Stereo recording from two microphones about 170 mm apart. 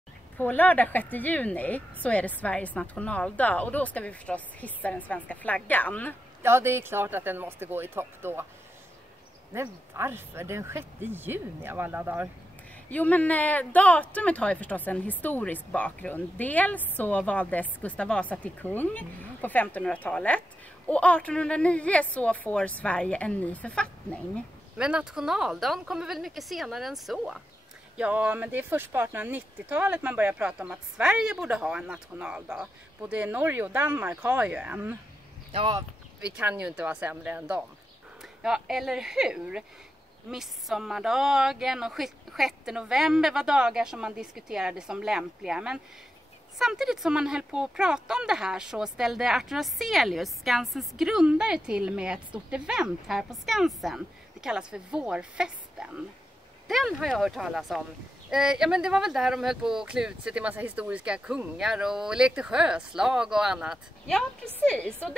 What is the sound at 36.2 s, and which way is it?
A woman's voice, 5° right (ahead or behind).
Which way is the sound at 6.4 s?
15° right (ahead or behind).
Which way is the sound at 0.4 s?
10° left (ahead or behind).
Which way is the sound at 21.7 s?
5° left (ahead or behind).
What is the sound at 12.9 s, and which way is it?
Speech, 10° left (ahead or behind).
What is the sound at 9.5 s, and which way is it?
Speech, 15° right (ahead or behind).